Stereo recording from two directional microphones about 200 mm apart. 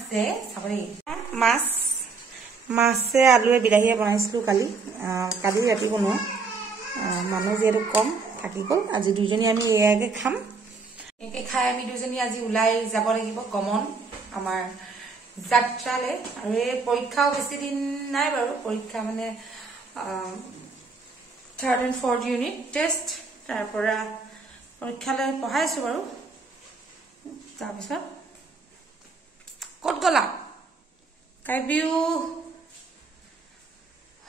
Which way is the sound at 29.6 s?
Centre (ahead or behind).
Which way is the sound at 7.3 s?
15° right (ahead or behind).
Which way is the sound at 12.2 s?
Centre (ahead or behind).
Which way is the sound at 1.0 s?
5° left (ahead or behind).